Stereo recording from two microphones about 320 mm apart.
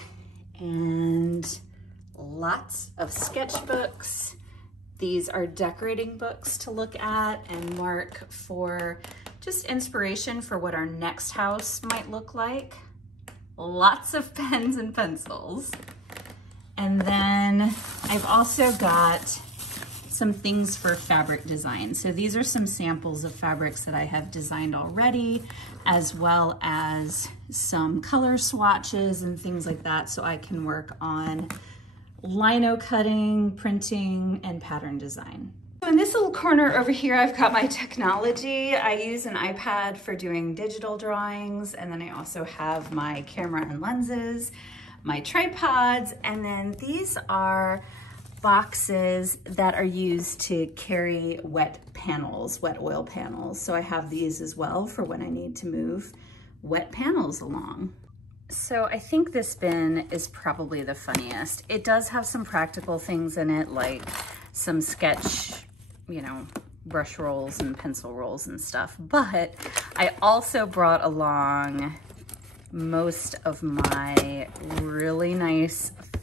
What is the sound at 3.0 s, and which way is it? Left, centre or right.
Speech, centre.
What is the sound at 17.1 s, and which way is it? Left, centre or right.
Speech, left.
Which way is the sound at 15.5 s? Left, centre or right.
Centre.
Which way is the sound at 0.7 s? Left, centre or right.
Left.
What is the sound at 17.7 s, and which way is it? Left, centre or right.
Speech, centre.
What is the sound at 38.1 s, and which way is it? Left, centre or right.
A woman's voice, centre.